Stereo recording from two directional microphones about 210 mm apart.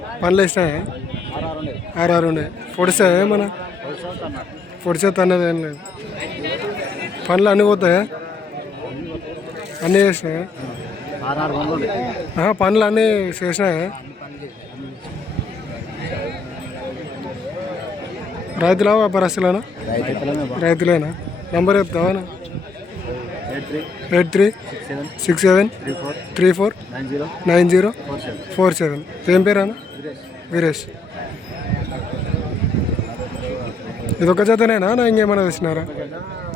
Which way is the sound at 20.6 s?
5° left (ahead or behind).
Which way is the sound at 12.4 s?
5° left (ahead or behind).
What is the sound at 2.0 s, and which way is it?
Speech, 5° left (ahead or behind).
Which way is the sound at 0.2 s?
5° left (ahead or behind).